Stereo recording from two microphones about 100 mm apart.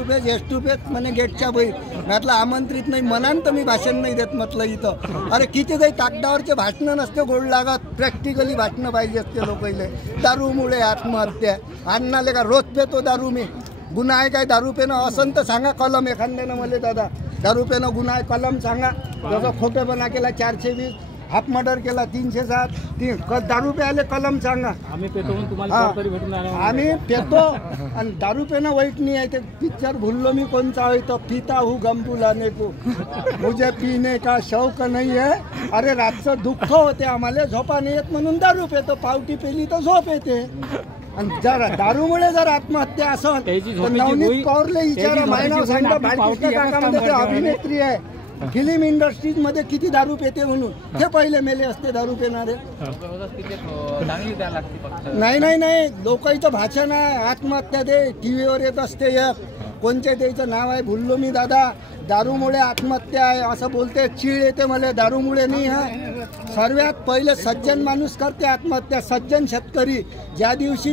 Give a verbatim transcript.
ज्येष्ठ म्हणे गेटच्या बैल म्हटलं आमंत्रित नाही मनान तर मी भाषण नाही देत म्हटलं इथं. अरे किती काही कागदावरचे भाषण नसते गोड लागत, प्रॅक्टिकली भाषण पाहिजे असते. लोकांले दारूमुळे आत्महत्या अन्नाले का रोज पेतो दारू मी गुन्हा आहे काय दारू पेनं असं तर सांगा कलम एखाद्यानं मला दादा दारू पेनं गुन्हा आहे कलम सांगा. जसं खोटेपणा केला चारशे वीस हाफ मर्डर केला तीनशे सात तीन दारू प्यायले कलम सांगा. आम्ही पेतो आम्ही पेतो आणि दारू पेनं वाईट नाही आहे. ते पिक्चर भूललो मी कोणता आहे तो पिता हूँ गम भुलाने को मुझे पीने का शौक नहीं है. अरे रातचं दुःख होते आम्हाला झोपा नाही येत म्हणून दारू पेतो. पावटी पेली तर झोप येते आणि जर दारूमुळे जर आत्महत्या असं नवनीत कौरले विचारा मायना सांगा बाळकृष्ण काकामध्ये ते अभिनेत्री आहे फिल्म इंडस्ट्रीज मध्ये किती दारू पेते म्हणून ते पहिले मेले असते दारू पेणारे. नाही नाही नाही लोकांचं भाषण आहे आत्महत्या ते टीव्हीवर येत असते. एक कोणत्या त्याचं नाव आहे भुललो मी दादा दारूमुळे आत्महत्या आहे असं बोलते. चीड येते मला दारूमुळे नाही. हा सर्वात पहिले सज्जन माणूस करते आत्महत्या. सज्जन शेतकरी ज्या दिवशी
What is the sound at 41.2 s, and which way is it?
Speech, 55° left (ahead or behind).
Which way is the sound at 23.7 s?
Centre (ahead or behind).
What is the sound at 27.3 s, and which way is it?
Speech, 60° left (ahead or behind).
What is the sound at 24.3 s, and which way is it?
Speech, 15° left (ahead or behind).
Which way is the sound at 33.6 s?
65° left (ahead or behind).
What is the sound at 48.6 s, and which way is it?
A man's voice, 60° left (ahead or behind).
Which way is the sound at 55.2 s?
70° left (ahead or behind).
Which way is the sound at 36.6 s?
75° left (ahead or behind).